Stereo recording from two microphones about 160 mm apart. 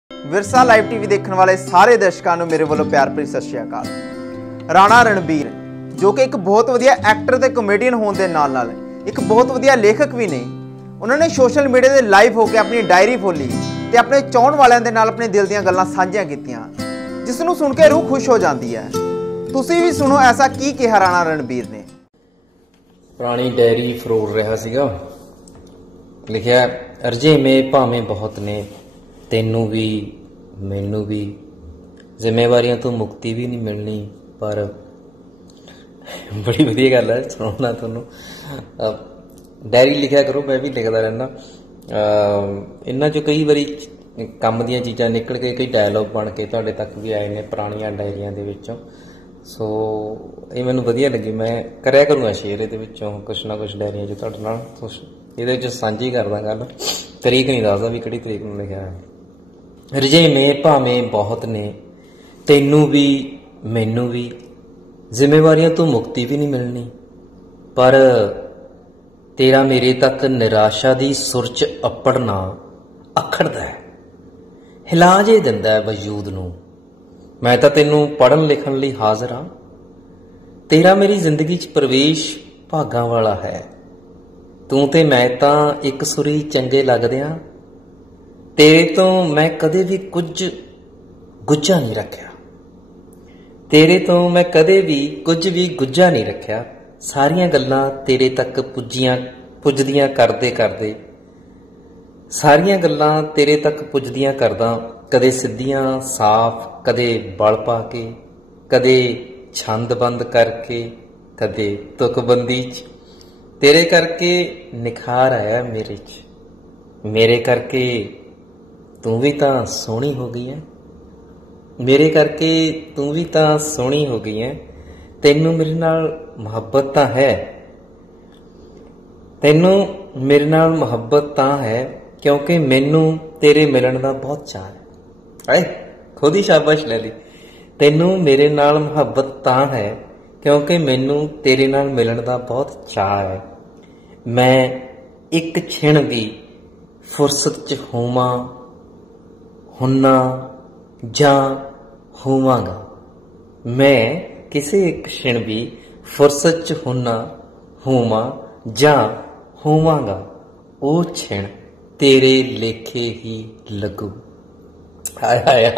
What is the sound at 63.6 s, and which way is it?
A man's voice, 35° left (ahead or behind).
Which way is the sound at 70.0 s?
35° left (ahead or behind).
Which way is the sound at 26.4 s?
20° right (ahead or behind).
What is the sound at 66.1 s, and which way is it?
A man's voice, 20° right (ahead or behind).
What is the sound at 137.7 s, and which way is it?
A man's voice, 10° right (ahead or behind).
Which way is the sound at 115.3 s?
20° right (ahead or behind).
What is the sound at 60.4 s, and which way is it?
A man's voice, 20° right (ahead or behind).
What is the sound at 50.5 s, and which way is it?
A man's voice, 20° right (ahead or behind).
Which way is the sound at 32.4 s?
40° left (ahead or behind).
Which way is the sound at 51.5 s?
40° left (ahead or behind).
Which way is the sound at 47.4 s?
20° right (ahead or behind).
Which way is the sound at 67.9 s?
40° left (ahead or behind).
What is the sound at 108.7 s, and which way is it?
A man's voice, 15° right (ahead or behind).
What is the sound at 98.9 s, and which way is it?
A man's voice, 15° right (ahead or behind).